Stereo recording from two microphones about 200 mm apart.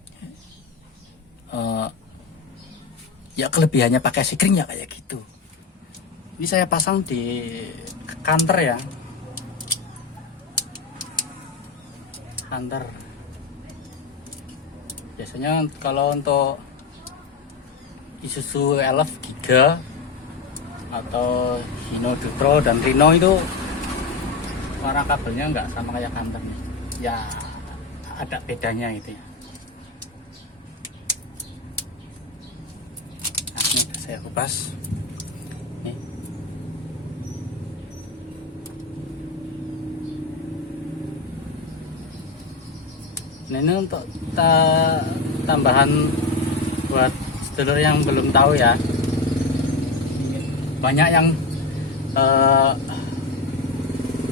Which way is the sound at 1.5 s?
55° left (ahead or behind).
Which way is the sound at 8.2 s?
50° left (ahead or behind).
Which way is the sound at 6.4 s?
45° left (ahead or behind).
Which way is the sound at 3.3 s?
55° left (ahead or behind).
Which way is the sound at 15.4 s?
50° left (ahead or behind).